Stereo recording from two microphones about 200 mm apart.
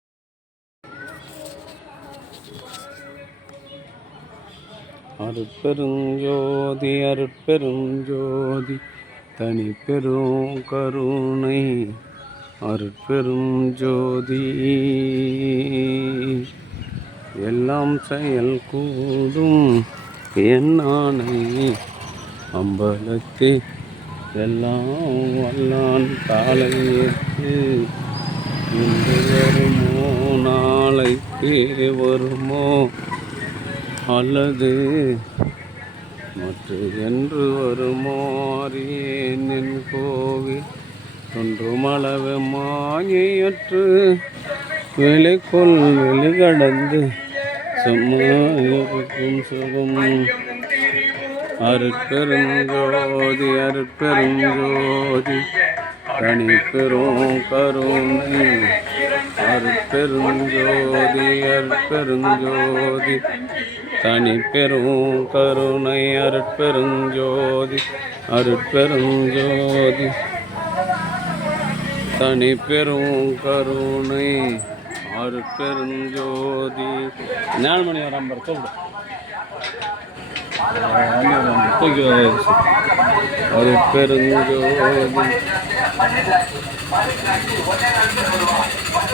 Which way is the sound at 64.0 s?
25° right (ahead or behind).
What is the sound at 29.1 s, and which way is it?
Vehicle, 55° left (ahead or behind).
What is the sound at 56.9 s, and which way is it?
Mantra, 10° right (ahead or behind).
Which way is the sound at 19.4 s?
40° right (ahead or behind).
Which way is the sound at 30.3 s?
35° right (ahead or behind).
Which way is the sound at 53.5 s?
10° right (ahead or behind).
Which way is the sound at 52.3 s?
5° right (ahead or behind).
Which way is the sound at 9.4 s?
5° right (ahead or behind).